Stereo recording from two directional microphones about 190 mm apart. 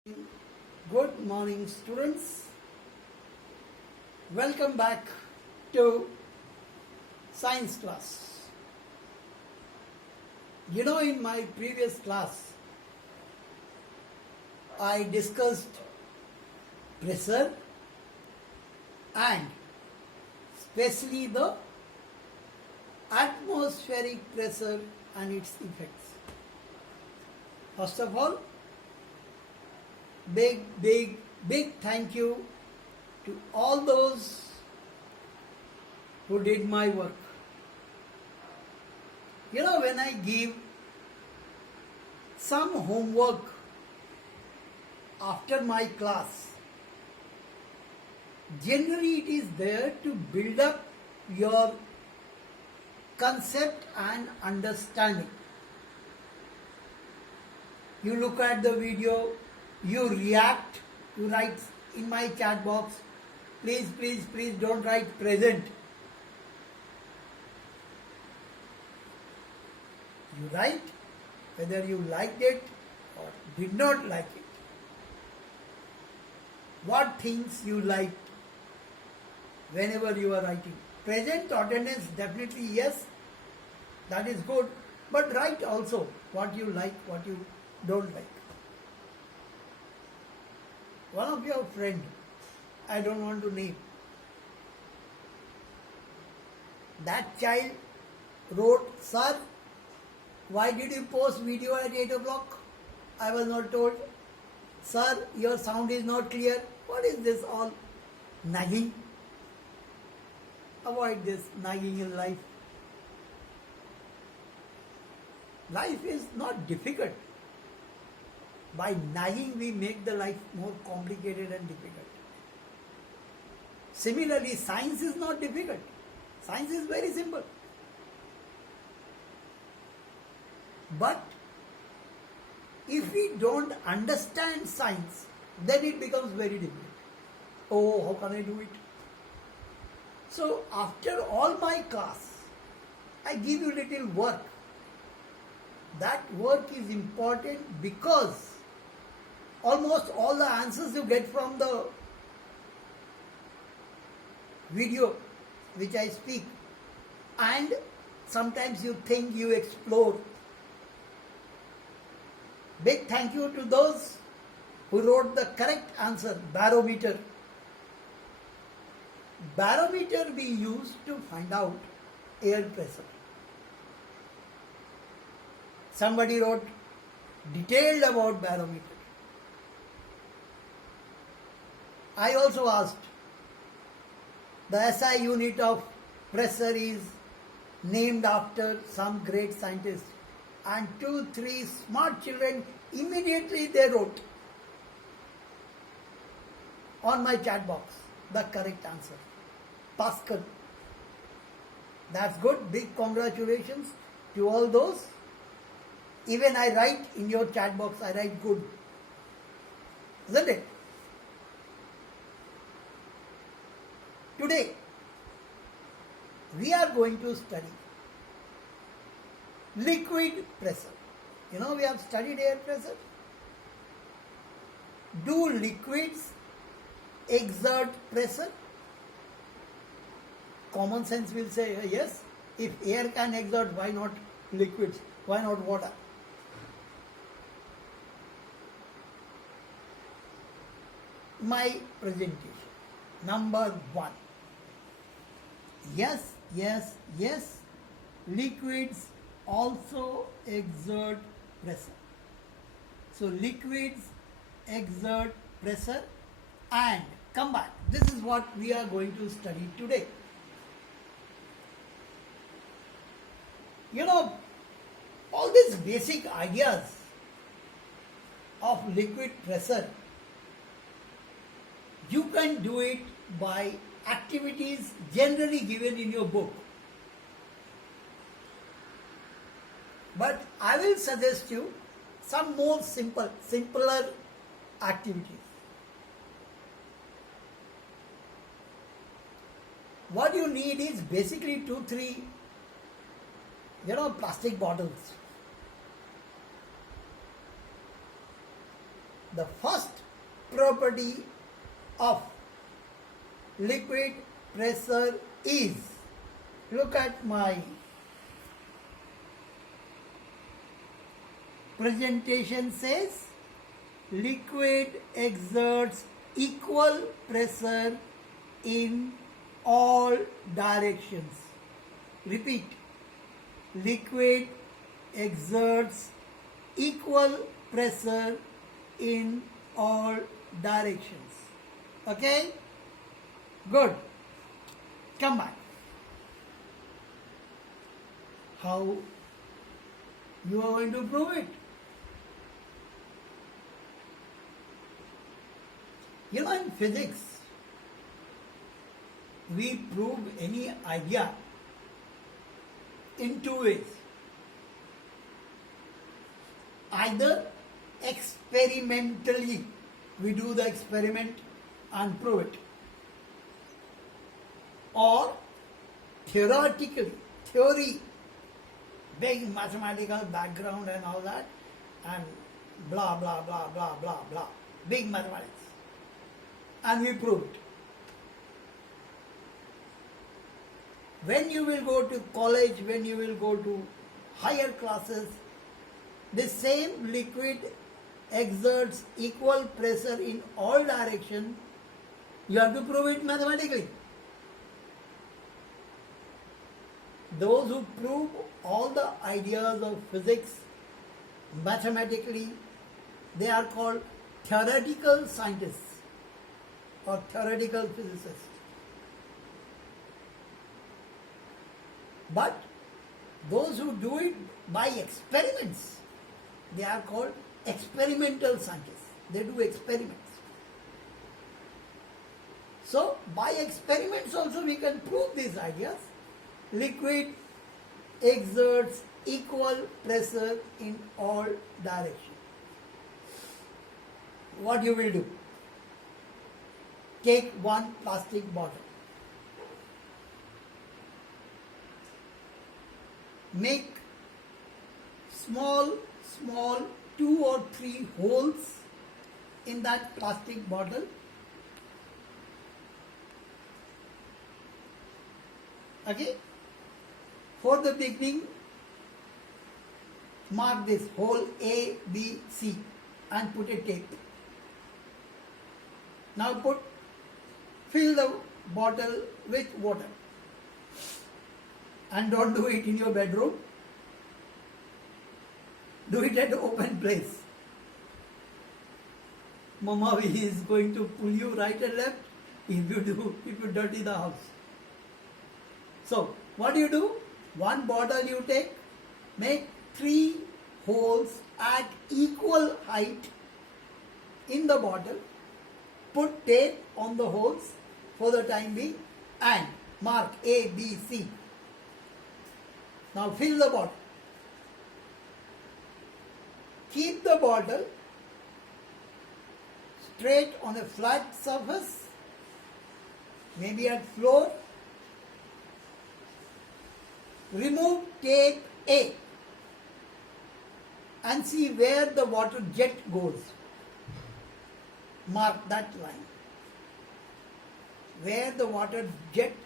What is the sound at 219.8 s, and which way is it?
Speech, 15° left (ahead or behind).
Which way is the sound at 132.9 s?
15° left (ahead or behind).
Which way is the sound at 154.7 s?
15° left (ahead or behind).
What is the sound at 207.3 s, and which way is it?
Speech, 15° left (ahead or behind).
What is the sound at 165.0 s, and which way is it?
Speech, 15° left (ahead or behind).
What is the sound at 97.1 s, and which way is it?
Speech, 15° left (ahead or behind).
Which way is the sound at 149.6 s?
15° left (ahead or behind).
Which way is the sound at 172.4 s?
15° left (ahead or behind).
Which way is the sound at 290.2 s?
15° left (ahead or behind).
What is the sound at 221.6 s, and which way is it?
Speech, 15° left (ahead or behind).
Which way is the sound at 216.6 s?
15° left (ahead or behind).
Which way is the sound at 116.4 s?
10° left (ahead or behind).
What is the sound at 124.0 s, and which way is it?
A woman's voice, 10° left (ahead or behind).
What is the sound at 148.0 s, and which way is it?
A man's voice, 15° left (ahead or behind).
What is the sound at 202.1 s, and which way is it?
Speech, 15° left (ahead or behind).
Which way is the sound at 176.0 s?
20° left (ahead or behind).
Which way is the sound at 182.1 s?
15° left (ahead or behind).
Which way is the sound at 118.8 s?
10° left (ahead or behind).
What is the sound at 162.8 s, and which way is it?
Speech, 15° left (ahead or behind).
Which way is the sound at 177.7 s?
15° left (ahead or behind).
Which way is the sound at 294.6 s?
20° left (ahead or behind).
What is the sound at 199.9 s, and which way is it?
Speech, 15° left (ahead or behind).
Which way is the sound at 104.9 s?
15° left (ahead or behind).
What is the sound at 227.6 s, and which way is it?
Speech, 15° left (ahead or behind).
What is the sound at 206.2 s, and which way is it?
Speech, 15° left (ahead or behind).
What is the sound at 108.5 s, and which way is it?
Speech, 10° left (ahead or behind).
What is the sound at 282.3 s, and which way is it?
A woman's voice, 15° left (ahead or behind).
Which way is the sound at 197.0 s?
15° left (ahead or behind).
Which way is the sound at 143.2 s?
15° left (ahead or behind).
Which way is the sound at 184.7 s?
15° left (ahead or behind).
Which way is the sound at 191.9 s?
15° left (ahead or behind).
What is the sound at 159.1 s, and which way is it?
A man's voice, 15° left (ahead or behind).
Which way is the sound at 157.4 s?
15° left (ahead or behind).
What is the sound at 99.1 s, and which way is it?
Speech, 15° left (ahead or behind).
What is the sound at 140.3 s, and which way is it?
A man's voice, 10° left (ahead or behind).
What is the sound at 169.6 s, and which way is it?
Speech, 15° left (ahead or behind).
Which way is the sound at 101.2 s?
15° left (ahead or behind).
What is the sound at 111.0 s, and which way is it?
Speech, 15° left (ahead or behind).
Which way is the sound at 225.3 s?
15° left (ahead or behind).